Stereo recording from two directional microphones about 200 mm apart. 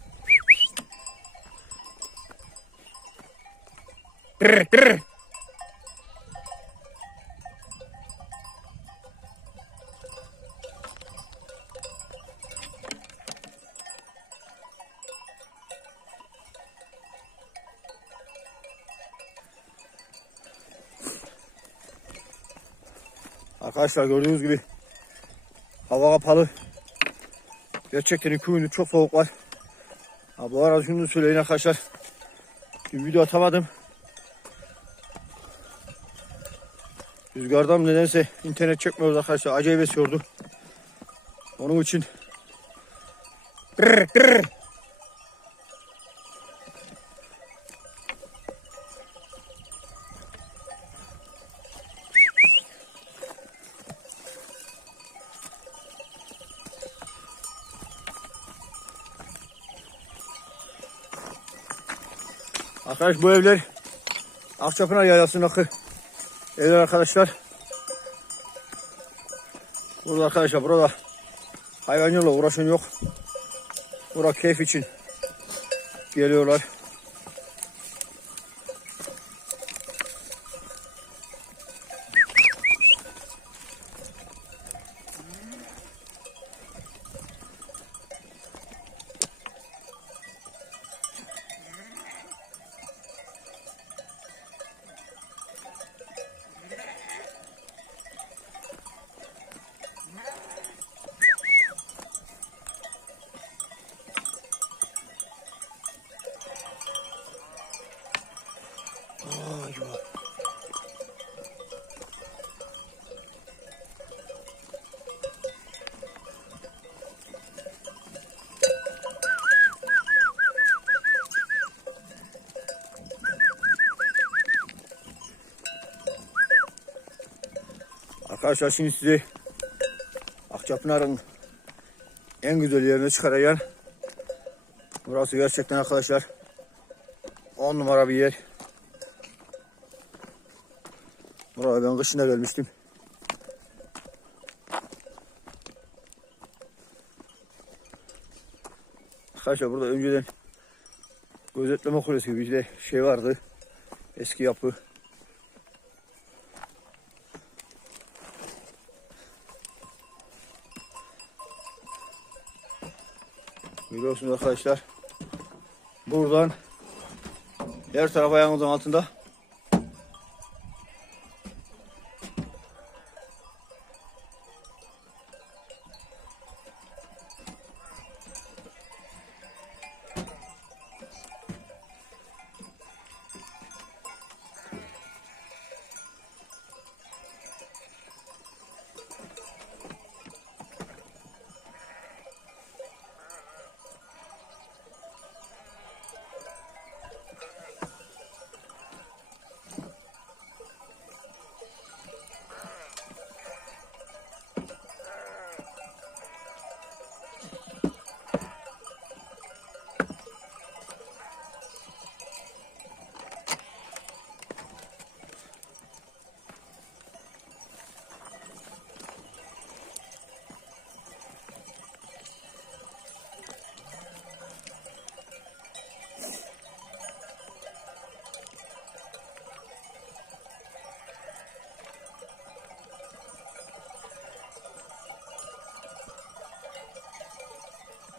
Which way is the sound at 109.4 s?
Centre (ahead or behind).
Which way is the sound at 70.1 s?
10° left (ahead or behind).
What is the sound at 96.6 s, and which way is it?
Sheep, 60° left (ahead or behind).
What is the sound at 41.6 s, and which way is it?
Speech, 5° left (ahead or behind).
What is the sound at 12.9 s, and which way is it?
Tick-tock, 15° right (ahead or behind).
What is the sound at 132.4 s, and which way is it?
Speech, 15° left (ahead or behind).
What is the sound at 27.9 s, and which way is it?
Speech, 10° left (ahead or behind).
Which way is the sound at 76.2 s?
10° left (ahead or behind).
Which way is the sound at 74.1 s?
10° left (ahead or behind).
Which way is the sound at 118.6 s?
55° right (ahead or behind).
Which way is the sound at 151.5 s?
10° left (ahead or behind).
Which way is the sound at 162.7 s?
50° left (ahead or behind).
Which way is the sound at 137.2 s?
15° left (ahead or behind).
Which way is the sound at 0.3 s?
10° left (ahead or behind).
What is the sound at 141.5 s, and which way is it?
Speech, 15° left (ahead or behind).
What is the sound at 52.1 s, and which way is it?
Whistling, 15° left (ahead or behind).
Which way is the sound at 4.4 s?
10° left (ahead or behind).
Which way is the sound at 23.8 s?
10° left (ahead or behind).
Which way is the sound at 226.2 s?
10° right (ahead or behind).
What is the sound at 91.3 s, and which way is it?
Cowbell, 60° right (ahead or behind).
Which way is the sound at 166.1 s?
10° left (ahead or behind).